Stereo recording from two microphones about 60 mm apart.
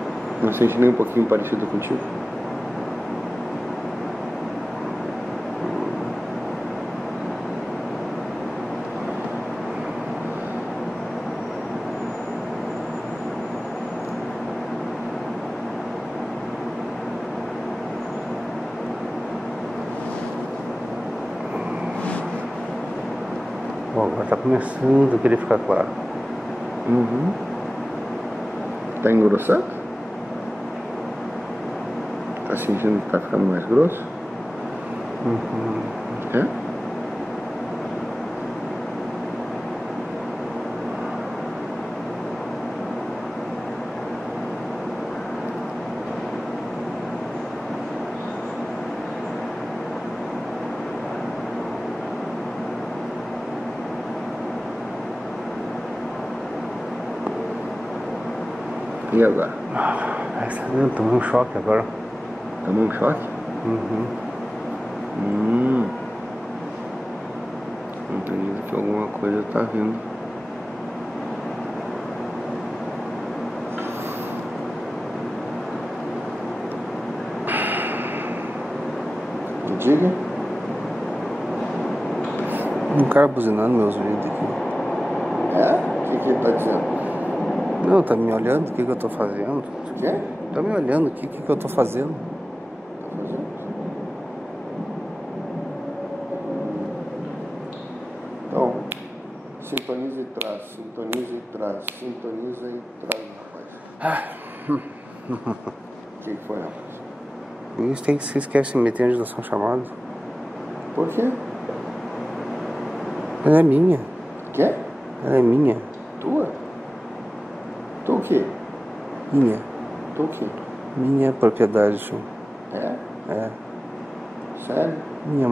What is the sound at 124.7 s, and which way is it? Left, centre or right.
Speech, right.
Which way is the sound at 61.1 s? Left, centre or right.
Centre.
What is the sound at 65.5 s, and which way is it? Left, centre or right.
Speech, right.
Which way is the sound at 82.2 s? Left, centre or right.
Right.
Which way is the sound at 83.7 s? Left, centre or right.
Right.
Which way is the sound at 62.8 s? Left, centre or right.
Right.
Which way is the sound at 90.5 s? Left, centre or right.
Centre.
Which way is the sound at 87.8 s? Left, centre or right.
Right.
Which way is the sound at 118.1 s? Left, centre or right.
Right.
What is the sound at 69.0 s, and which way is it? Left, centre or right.
Speech, right.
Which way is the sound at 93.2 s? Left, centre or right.
Right.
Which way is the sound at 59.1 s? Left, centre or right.
Right.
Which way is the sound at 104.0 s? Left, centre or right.
Right.